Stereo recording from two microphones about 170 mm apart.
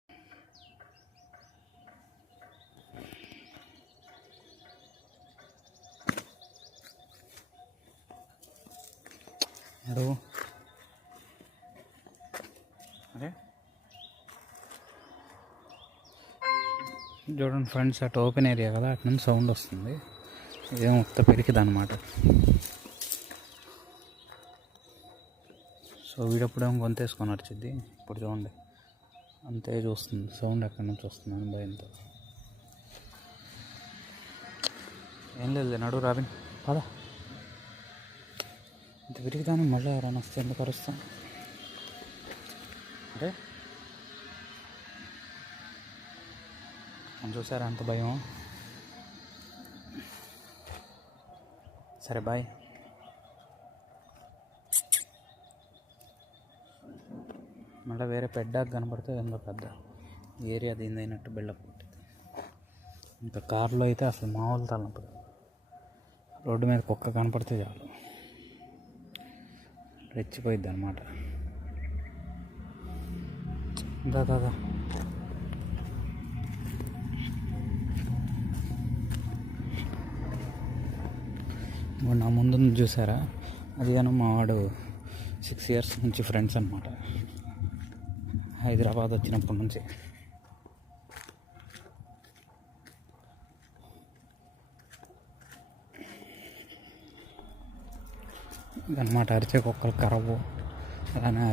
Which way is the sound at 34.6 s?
15° right (ahead or behind).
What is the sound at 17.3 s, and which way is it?
Speech, 10° right (ahead or behind).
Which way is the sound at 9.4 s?
65° right (ahead or behind).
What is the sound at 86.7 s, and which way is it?
Speech, 40° right (ahead or behind).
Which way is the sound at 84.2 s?
50° right (ahead or behind).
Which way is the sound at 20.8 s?
60° right (ahead or behind).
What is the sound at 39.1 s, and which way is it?
Speech, 35° right (ahead or behind).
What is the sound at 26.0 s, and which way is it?
Bird, 35° right (ahead or behind).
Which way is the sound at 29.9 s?
50° right (ahead or behind).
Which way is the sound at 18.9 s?
75° right (ahead or behind).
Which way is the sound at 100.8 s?
60° right (ahead or behind).